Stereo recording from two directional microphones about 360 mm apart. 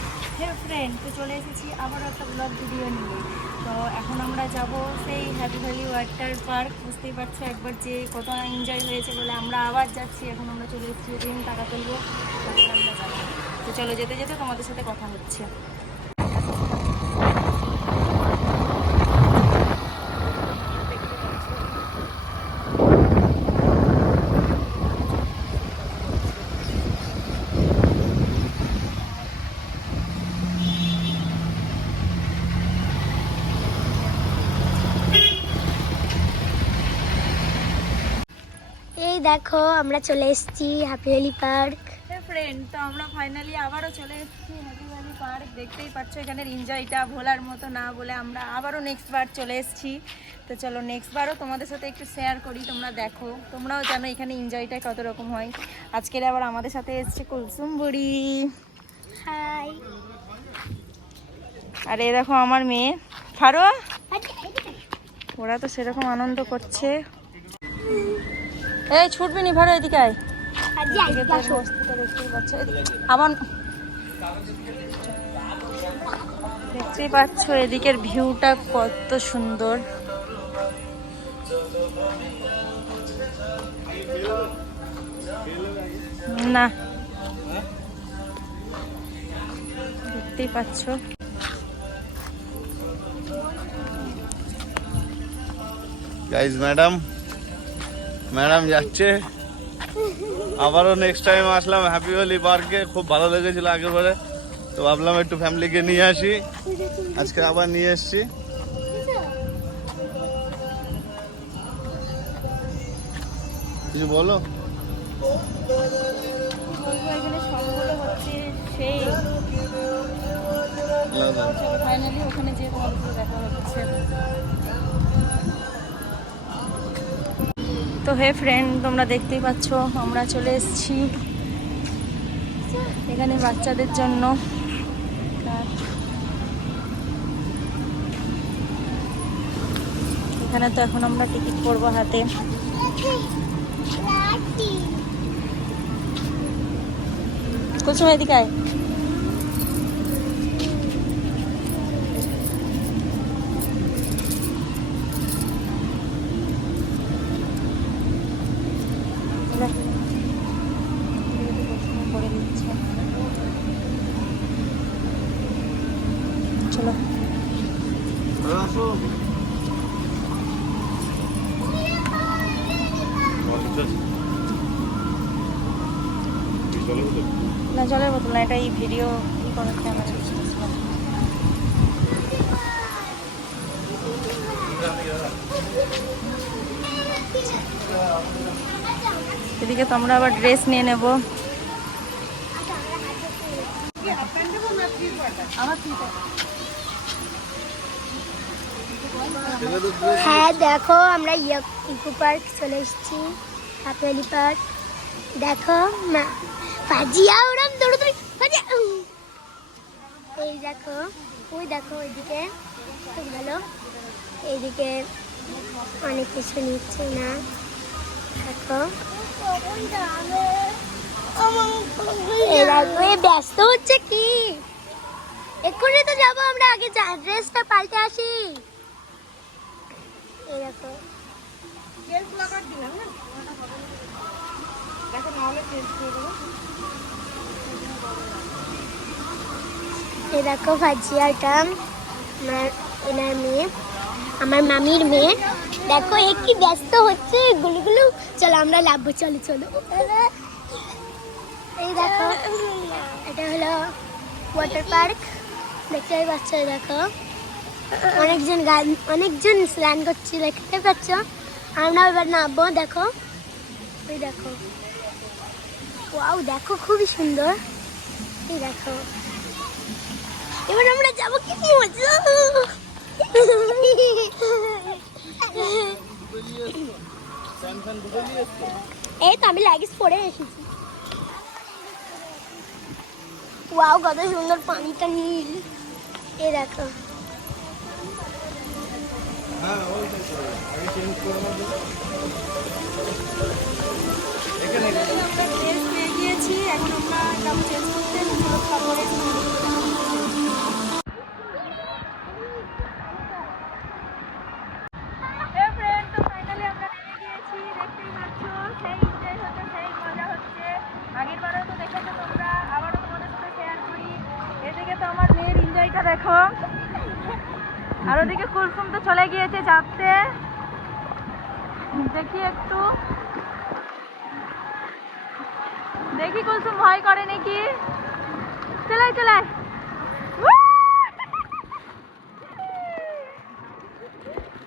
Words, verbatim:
হে friend, তো চলে এসেছি আবারও একটা ব্লগ ভিডিও নিয়ে। তো এখন আমরা যাব সেই হ্যাপি ভ্যালি ওয়াটার পার্ক। বুঝতেই পারছো একবার যে কত এনজয় হয়েছে বলে আমরা আবার যাচ্ছি। এখন আমরা চলে এসেছি, দিন টাকা তুলবো, তারপরে আমরা যাবো। তো চলো, যেতে যেতে তোমাদের সাথে কথা হচ্ছে। দেখো আমরা চলে এসেছি হ্যাপি ভ্যালি পার্ক। হ্যাঁ ফ্রেন্ড, তো আমরা ফাইনালি আবারও চলে এসেছি হ্যাপি ভ্যালি পার্ক। দেখতেই পাচ্ছ এখানের এনজয়টা ভোলার মতো না বলে আমরা আবারও নেক্সট বার চলে এসেছি। তো চলো নেক্সট বারও তোমাদের সাথে একটু শেয়ার করি, তোমরা দেখো, তোমরাও জানো এখানে এনজয়টা কত রকম হয়। আজকের আবার আমাদের সাথে এসছে কুলসুম বুড়ি। হাই। আর এই দেখো আমার মেয়ে ফারো। ওরা তো সেরকম আনন্দ করছে। এই ছুটবি নি ভাড়া, এদিকে আয়। আমার দেখতেই পাচ্ছ এদিকের ভিউটা কত সুন্দর। না দেখতেই পাচ্ছ গাইস, ম্যাডাম ম্যাডাম যাচ্ছে। আবারও নেক্সট টাইম আসলাম হ্যাপি ভ্যালি পার্কে, খুব ভালো লেগেছিল আগের বারে, তো ভাবলাম একটু ফ্যামিলিকে নিয়ে আসি, আজকে আবার নিয়ে এসছি। কিছু বলো। ফাইনালি ওখানে যেয়ে তোমাদের দেখা হচ্ছে। তো হে ফ্রেন্ড, তোমরা দেখতেই পাচ্ছ আমরা চলে এসেছি এখানে বাচ্চাদের জন্য। এখানে তো এখন আমরা টিকিট করবো হাতে। কুলসুম এদিকে আয়। চলো না, জলের বোতল না, এটা এই ভিডিও ই করার ক্যামেরা। এদিকে তো আমরা আবার ড্রেস নিয়ে নেব। হ্যাঁ দেখো আমরা ইকো পার্ক চলে এসেছি, হাতওয়ালি পার্ক। দেখো না পাজিয়া ওরম দৌড়দৌড়ি পাজিয়া, এই দেখো ওই দেখো ওইদিকে খুব ভালো, এইদিকে অনেক কিছু নিচ্ছে না। দেখো ব্যস্ত হচ্ছে কি, এক্ষুনি তো যাবো আমরা, আগে ড্রেসটা পাল্টে আসি। এই দেখো এই দেখো ভাজিয়াটা আমার এনার মেয়ে, আমার মামির মেয়ে। দেখো এ কি ব্যস্ত হচ্ছে গুলুগুলু, চলো আমরা লাভবো, চলো চলো। এই দেখো এটা হলো ওয়াটার পার্ক, দেখতে পাচ্ছ। দেখো অনেকজন গান অনেকজন স্নান করছে দেখতে পাচ্ছ, আমরা এবার নামবো। দেখো ওই দেখো ওয়াও, দেখো খুবই সুন্দর। এই দেখো এবার আমরা যাবো, কি মজা। এই তো আমি লাগেজ পরে এসেছি। ওয়াও কত সুন্দর, পানিটা নীল। এই দেখো ড্রেস পেয়ে গিয়েছি, এখন আমরা যাবো চেঞ্জ করতে। দেখো আর ওদিকে কুলসুম তো চলে গিয়েছে চাপতে, দেখি একটু দেখি কুলসুম ভয় করে নাকি। চলাই চলাই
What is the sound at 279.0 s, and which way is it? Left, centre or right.
Speech, left.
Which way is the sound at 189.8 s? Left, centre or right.
Centre.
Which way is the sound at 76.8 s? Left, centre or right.
Centre.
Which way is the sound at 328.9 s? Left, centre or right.
Centre.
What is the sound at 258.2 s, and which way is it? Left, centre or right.
Speech, centre.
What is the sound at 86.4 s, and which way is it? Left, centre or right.
A woman's voice, centre.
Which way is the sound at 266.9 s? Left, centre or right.
Centre.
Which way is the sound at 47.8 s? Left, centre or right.
Centre.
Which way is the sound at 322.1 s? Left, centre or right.
Centre.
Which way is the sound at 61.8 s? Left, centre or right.
Centre.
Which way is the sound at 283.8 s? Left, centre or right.
Centre.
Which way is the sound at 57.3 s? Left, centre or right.
Centre.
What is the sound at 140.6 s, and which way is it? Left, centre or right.
Speech, centre.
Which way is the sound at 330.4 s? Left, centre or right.
Centre.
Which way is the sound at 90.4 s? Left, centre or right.
Centre.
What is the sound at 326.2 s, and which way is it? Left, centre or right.
Speech, centre.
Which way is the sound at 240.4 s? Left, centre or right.
Centre.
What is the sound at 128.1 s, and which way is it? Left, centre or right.
Speech, centre.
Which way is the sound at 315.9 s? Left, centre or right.
Centre.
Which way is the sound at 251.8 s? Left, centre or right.
Centre.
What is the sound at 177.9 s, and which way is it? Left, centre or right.
Speech, centre.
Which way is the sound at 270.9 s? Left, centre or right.
Centre.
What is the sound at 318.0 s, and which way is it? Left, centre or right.
Speech, centre.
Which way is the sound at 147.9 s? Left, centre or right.
Centre.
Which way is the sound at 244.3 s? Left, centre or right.
Centre.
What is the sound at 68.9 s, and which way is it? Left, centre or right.
A woman's voice, centre.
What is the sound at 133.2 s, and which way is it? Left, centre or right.
Speech, centre.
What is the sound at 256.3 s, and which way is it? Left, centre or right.
Speech, centre.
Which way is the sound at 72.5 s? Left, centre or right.
Centre.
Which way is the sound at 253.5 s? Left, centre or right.
Centre.